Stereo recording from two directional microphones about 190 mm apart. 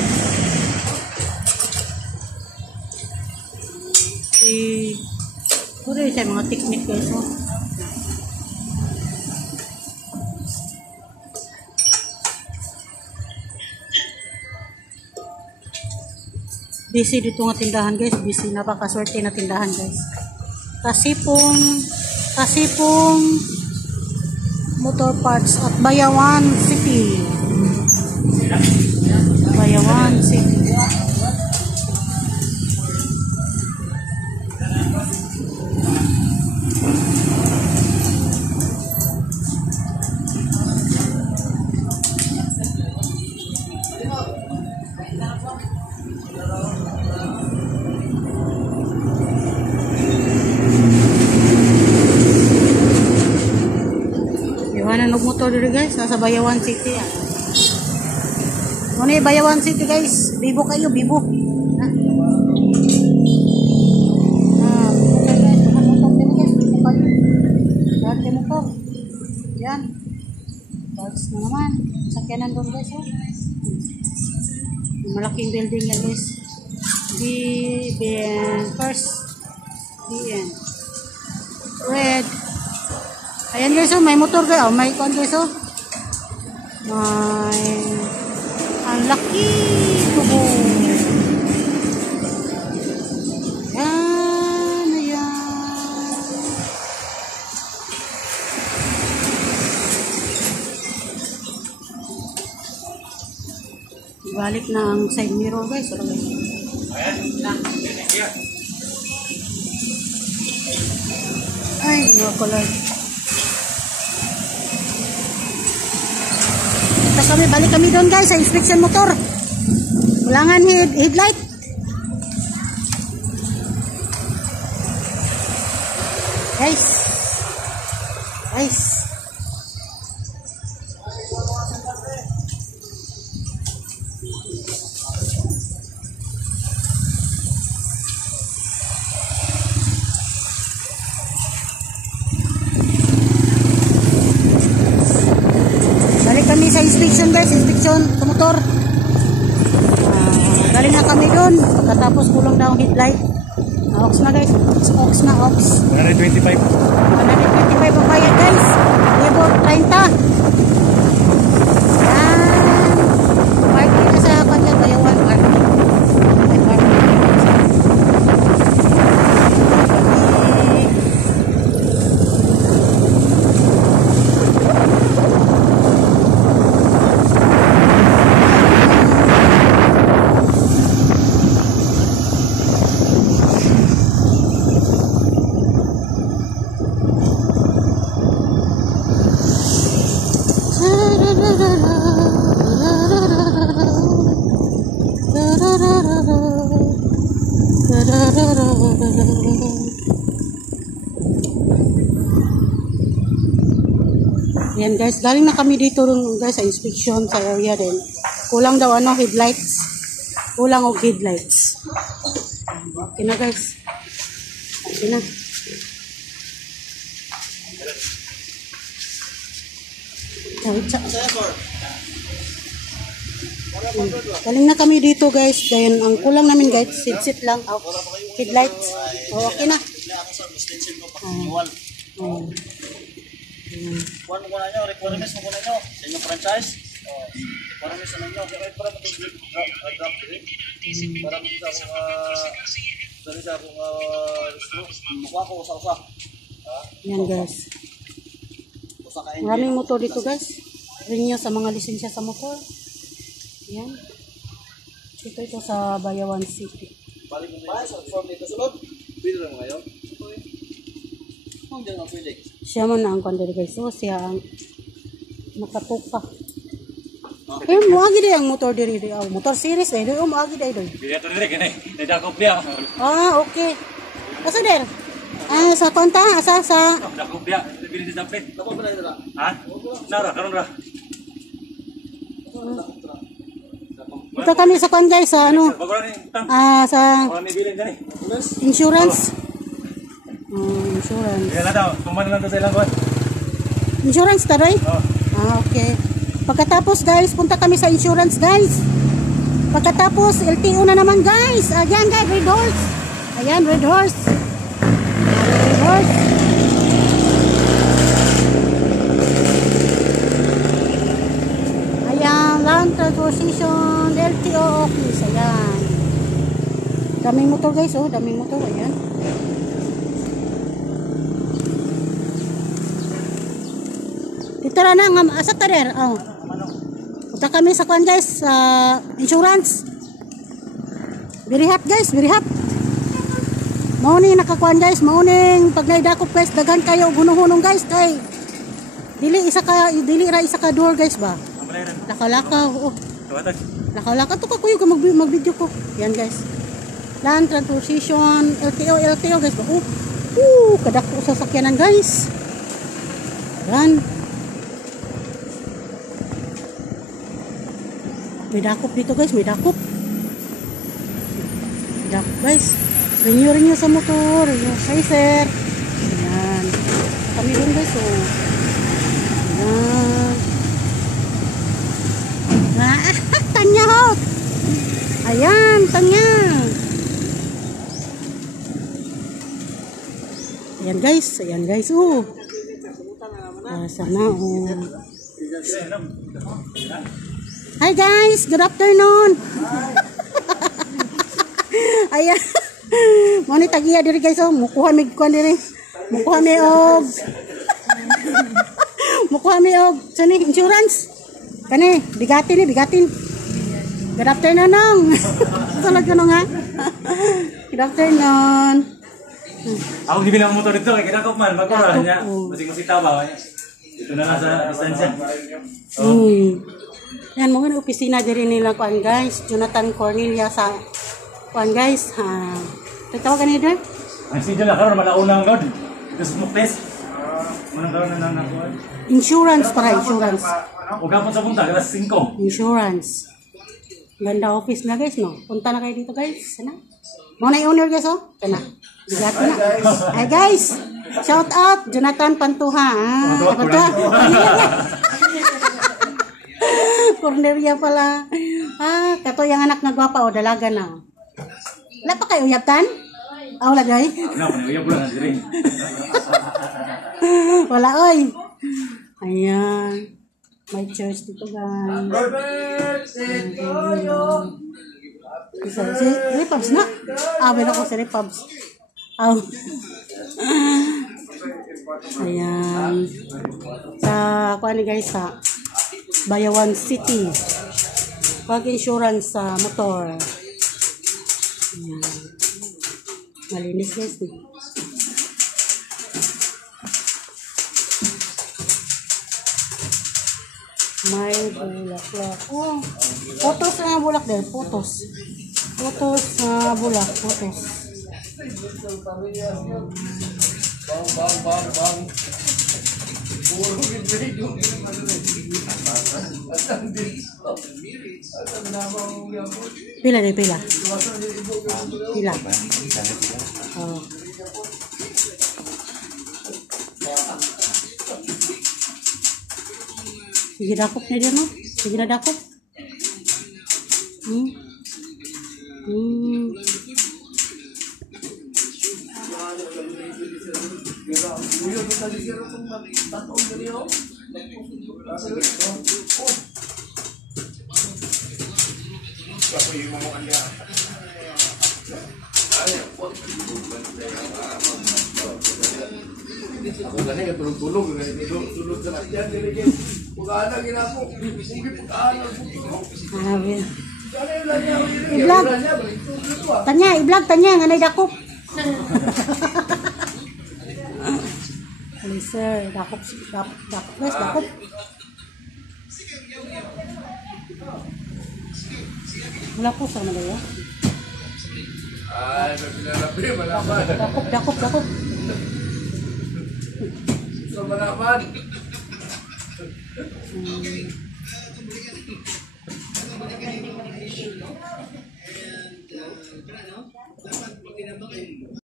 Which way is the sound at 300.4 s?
15° left (ahead or behind).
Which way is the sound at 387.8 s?
20° left (ahead or behind).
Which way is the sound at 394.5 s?
30° left (ahead or behind).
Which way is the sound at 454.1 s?
80° left.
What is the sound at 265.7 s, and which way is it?
A man's voice, 5° left (ahead or behind).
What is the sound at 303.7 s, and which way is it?
A woman's voice, 15° left (ahead or behind).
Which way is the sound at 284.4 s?
15° left (ahead or behind).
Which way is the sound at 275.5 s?
25° left (ahead or behind).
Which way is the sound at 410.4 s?
65° left (ahead or behind).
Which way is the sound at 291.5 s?
5° left (ahead or behind).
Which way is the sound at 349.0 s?
30° left (ahead or behind).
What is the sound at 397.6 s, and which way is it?
Snicker, 20° left (ahead or behind).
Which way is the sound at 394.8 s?
10° left (ahead or behind).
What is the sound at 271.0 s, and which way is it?
A man's voice, 45° left (ahead or behind).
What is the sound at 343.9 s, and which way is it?
A woman's voice, 20° left (ahead or behind).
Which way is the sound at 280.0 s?
Centre (ahead or behind).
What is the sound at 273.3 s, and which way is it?
Speech, 10° left (ahead or behind).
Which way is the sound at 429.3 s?
15° left (ahead or behind).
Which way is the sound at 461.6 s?
10° left (ahead or behind).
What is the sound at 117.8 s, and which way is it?
Speech, 20° left (ahead or behind).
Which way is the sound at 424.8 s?
25° left (ahead or behind).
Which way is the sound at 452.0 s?
15° left (ahead or behind).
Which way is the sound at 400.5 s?
30° left (ahead or behind).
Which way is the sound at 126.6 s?
10° left (ahead or behind).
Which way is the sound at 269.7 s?
15° left (ahead or behind).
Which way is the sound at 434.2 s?
15° left (ahead or behind).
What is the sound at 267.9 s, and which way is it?
Speech, 20° left (ahead or behind).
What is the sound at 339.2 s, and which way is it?
A woman's voice, 20° left (ahead or behind).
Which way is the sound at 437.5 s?
15° left (ahead or behind).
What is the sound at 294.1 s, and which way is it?
Speech, 25° left (ahead or behind).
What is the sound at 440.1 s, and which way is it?
A woman's voice, 15° left (ahead or behind).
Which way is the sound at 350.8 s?
10° left (ahead or behind).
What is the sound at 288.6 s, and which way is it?
Speech, 25° left (ahead or behind).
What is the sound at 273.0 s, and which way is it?
Speech, 30° left (ahead or behind).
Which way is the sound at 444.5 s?
20° left (ahead or behind).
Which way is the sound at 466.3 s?
30° left (ahead or behind).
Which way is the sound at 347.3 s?
20° left (ahead or behind).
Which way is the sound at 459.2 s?
15° left (ahead or behind).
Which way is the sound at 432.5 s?
15° left (ahead or behind).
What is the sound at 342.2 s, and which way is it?
A woman's voice, 25° left (ahead or behind).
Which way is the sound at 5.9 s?
5° right (ahead or behind).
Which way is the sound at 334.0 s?
15° left (ahead or behind).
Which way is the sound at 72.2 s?
Centre (ahead or behind).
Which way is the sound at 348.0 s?
40° left (ahead or behind).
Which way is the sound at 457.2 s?
15° left (ahead or behind).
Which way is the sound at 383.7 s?
15° left (ahead or behind).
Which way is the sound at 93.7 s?
5° left (ahead or behind).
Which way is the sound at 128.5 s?
20° left (ahead or behind).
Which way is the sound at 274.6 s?
35° left (ahead or behind).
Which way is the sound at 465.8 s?
15° left (ahead or behind).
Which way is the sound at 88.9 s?
5° right (ahead or behind).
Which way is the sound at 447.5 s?
25° left (ahead or behind).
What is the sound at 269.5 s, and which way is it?
Speech, 35° left (ahead or behind).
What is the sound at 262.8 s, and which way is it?
Speech, 10° left (ahead or behind).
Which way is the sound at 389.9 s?
20° left (ahead or behind).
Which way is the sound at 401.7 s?
10° left (ahead or behind).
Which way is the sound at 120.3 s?
20° left (ahead or behind).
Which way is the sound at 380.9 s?
25° left (ahead or behind).